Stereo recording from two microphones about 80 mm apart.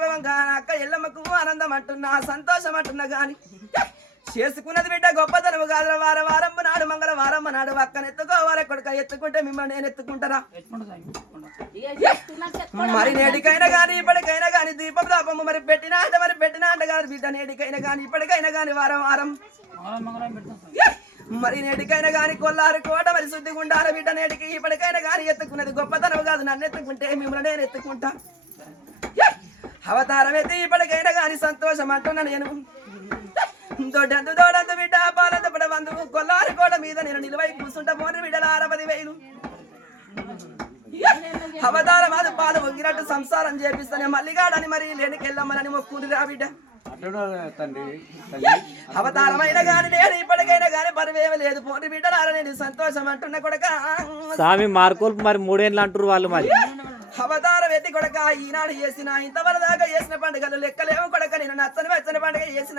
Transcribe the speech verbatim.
అక్క ఎల్లమ్మకు ఆనందం అంటున్నా సంతోషం అంటున్నా గాని చేసుకున్నది బిడ్డ గొప్పతనము కాదు. వారం వారం నాడు మంగళవారం నాడు అక్కను ఎత్తుకోవాలి కొడుక ఎత్తుకుంటే మిమ్మల్ని నేను ఎత్తుకుంటారా? మరి నేటికైనా గాని ఇప్పటికైనా గాని దీపం దాపము మరి పెట్టినా అంటే మరి పెట్టినా అంటే కాదు బిడ్డ. నేటికైనా గాని ఇప్పటికైనా గాని వారం వారం మరి నేటికైనా గాని కొల్లారు కోట మరి శుద్ధిగా ఉండాలి బిడ్డ. నేటికి ఇప్పటికైనా గాని ఎత్తుకున్నది గొప్పతనం కాదు. నన్ను ఎత్తుకుంటే మిమ్మల్ని నేను ఎత్తుకుంటా. అవతారం ఎత్తి ఇప్పటికైనా గాని సంతోషం అంటున్నా నేను. దొడ్డందు దోడందు బిడ్డ పాలంత పడ వందు కొల్లారు కోట మీద నేను నిలవై కూర్చుంటా పోని బిడ్డల అరవది వేలు అవతారం అది పాలు ఒంగినట్టు సంసారం చేపిస్తానే మల్లిగాడని మరి లేనికెళ్ళమ్మనని మొక్కుని రా బిడ్డ. అవతారమైన గాని నేను ఇప్పటికైనా గాని పరివేవ లేదు పోని బిడ్డలారా నేను సంతోషం అంటున్నా కొడక. స్వామి మార్కోలు మరి మూడేళ్ళు అంటారు వాళ్ళు. మరి అవతారం ఎత్తి కొడక ఈనాడు చేసిన ఇంతవరదాకా చేసిన పండుగలు లెక్కలేవు కొడక. నేను నచ్చని వచ్చని పండుగ చేసిన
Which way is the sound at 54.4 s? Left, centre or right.
Centre.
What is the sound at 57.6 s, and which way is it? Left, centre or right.
A man's voice, left.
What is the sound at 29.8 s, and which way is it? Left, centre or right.
A man's voice, left.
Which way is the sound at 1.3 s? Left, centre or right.
Left.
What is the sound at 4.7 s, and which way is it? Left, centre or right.
Music, left.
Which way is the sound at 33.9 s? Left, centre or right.
Left.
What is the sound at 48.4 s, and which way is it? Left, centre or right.
A man's voice, left.